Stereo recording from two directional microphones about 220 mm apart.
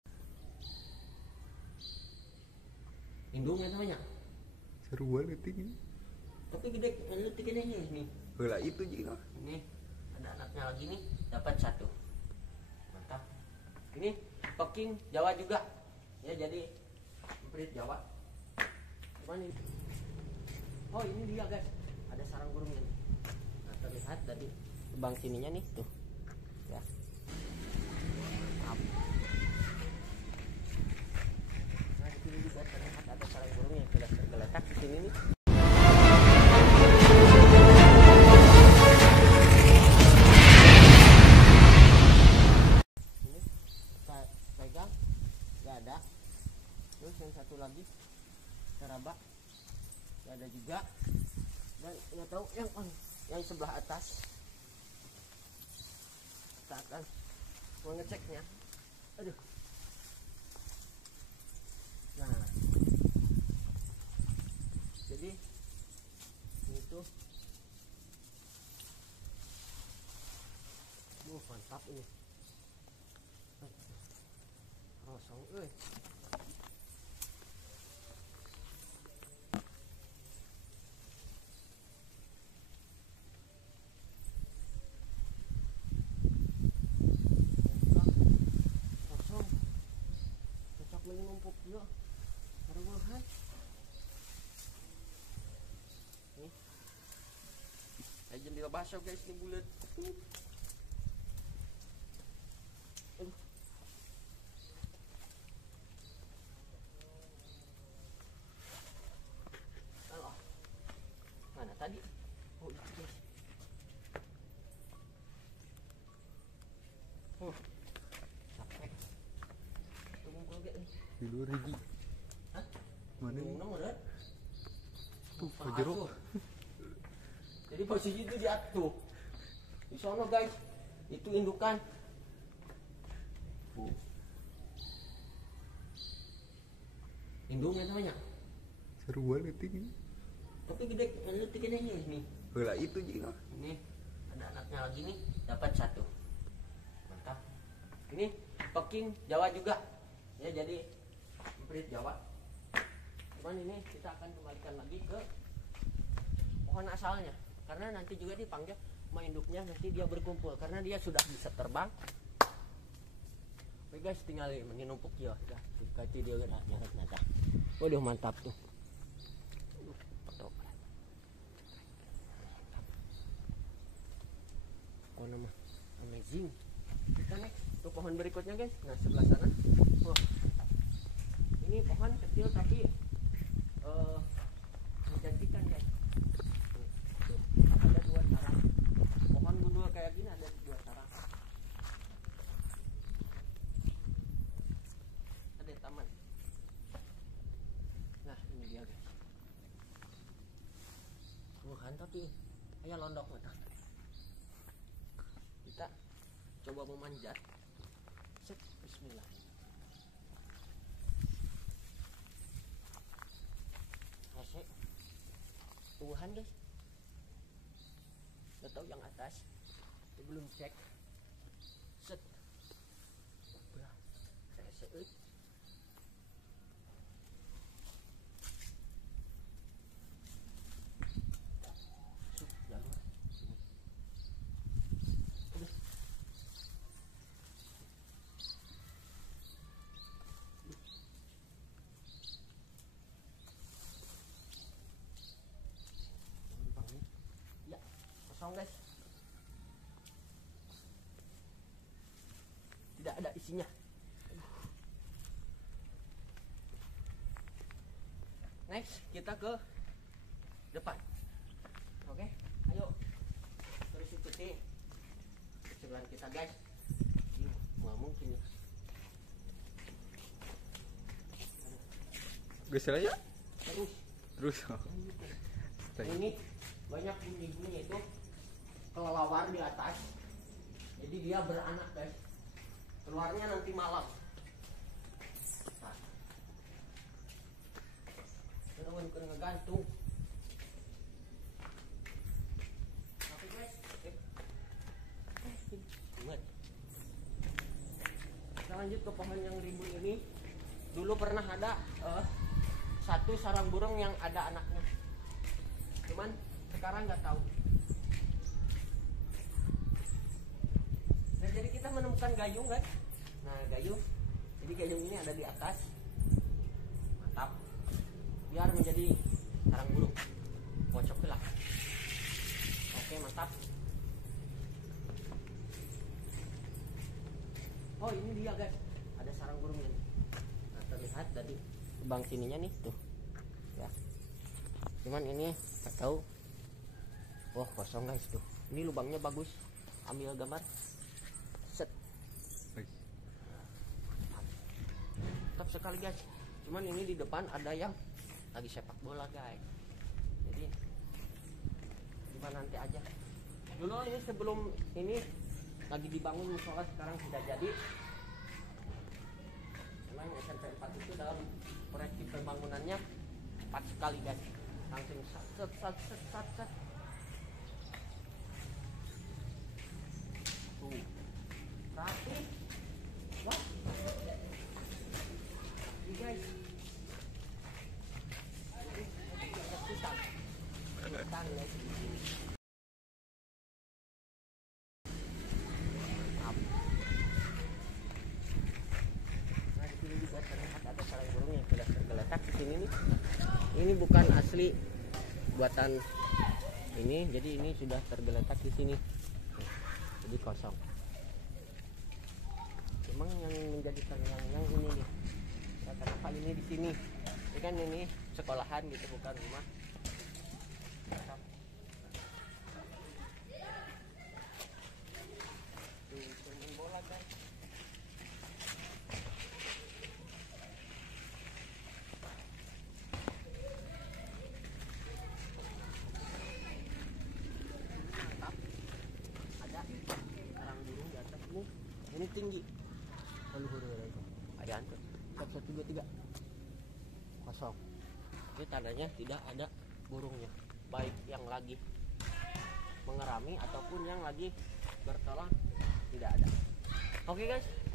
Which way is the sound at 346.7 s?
5° left (ahead or behind).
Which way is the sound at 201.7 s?
20° left (ahead or behind).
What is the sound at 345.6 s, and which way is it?
Speech, 15° right (ahead or behind).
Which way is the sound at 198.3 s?
5° left (ahead or behind).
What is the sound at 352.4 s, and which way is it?
Speech, centre (ahead or behind).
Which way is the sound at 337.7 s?
Centre (ahead or behind).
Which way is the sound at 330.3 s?
10° left (ahead or behind).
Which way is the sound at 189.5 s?
10° left (ahead or behind).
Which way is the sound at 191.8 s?
5° left (ahead or behind).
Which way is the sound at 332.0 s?
Centre (ahead or behind).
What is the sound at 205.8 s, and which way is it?
A man's voice, 5° left (ahead or behind).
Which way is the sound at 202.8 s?
20° left (ahead or behind).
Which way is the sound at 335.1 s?
5° left (ahead or behind).